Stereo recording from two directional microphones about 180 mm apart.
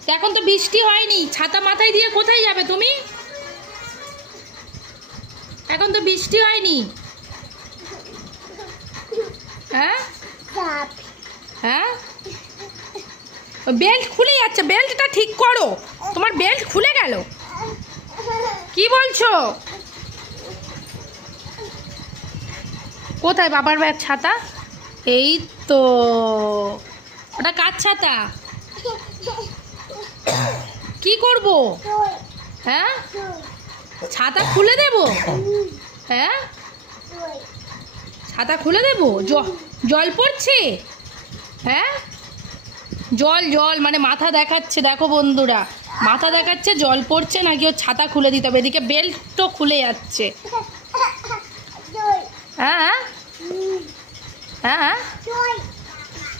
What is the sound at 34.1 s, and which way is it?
Speech, 60° right (ahead or behind).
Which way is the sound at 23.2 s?
15° right (ahead or behind).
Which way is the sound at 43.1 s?
60° right (ahead or behind).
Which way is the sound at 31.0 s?
50° right (ahead or behind).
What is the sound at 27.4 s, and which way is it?
A woman's voice, 30° right (ahead or behind).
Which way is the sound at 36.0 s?
55° right (ahead or behind).